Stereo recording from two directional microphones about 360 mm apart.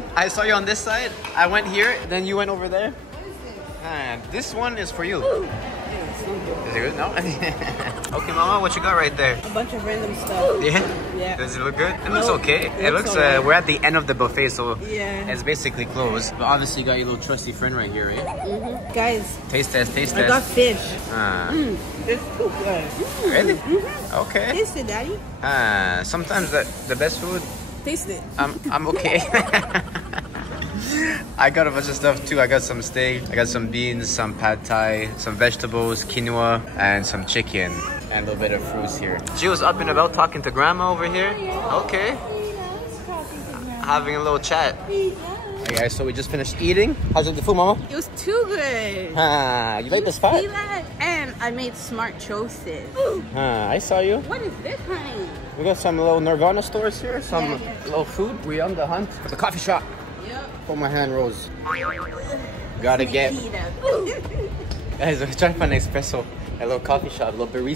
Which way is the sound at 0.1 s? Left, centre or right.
Centre.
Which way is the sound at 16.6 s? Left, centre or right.
Centre.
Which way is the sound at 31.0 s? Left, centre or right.
Centre.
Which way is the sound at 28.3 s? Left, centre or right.
Centre.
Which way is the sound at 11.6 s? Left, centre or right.
Centre.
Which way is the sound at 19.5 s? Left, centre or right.
Centre.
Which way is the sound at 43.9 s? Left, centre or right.
Centre.